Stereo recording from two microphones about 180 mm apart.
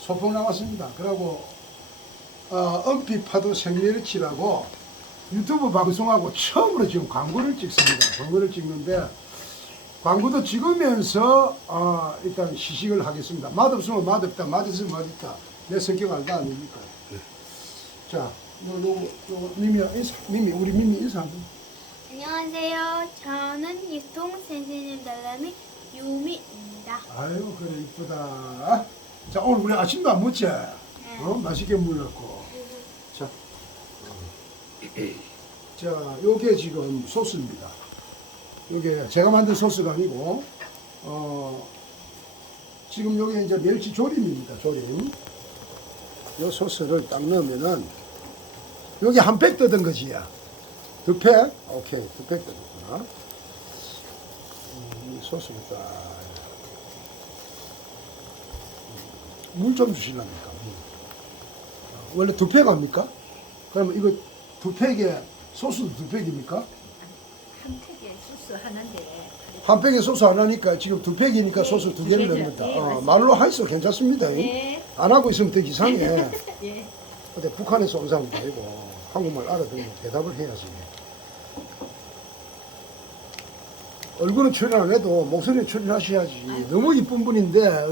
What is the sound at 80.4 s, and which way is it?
Speech, 25° right (ahead or behind).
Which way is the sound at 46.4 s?
35° right (ahead or behind).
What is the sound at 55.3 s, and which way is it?
Speech, 45° right (ahead or behind).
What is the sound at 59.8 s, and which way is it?
Speech, 30° right (ahead or behind).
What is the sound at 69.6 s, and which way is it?
Speech, 30° right (ahead or behind).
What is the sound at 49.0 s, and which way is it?
Speech, 25° right (ahead or behind).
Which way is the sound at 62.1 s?
35° right (ahead or behind).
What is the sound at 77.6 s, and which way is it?
Speech, 25° right (ahead or behind).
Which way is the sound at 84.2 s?
25° right (ahead or behind).